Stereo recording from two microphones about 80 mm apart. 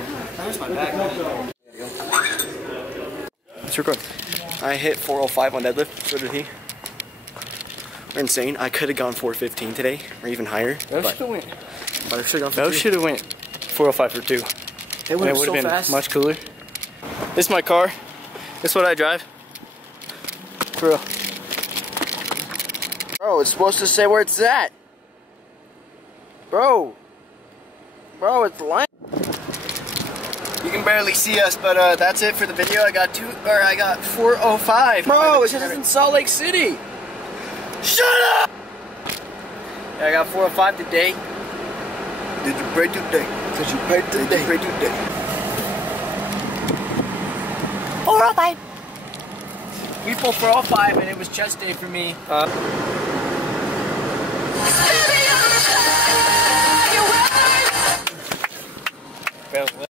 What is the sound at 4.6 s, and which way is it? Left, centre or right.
Speech, centre.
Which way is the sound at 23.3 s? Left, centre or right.
Centre.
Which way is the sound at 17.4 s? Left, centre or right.
Centre.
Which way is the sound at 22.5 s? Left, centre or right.
Centre.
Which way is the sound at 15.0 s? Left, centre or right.
Right.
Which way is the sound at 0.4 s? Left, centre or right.
Centre.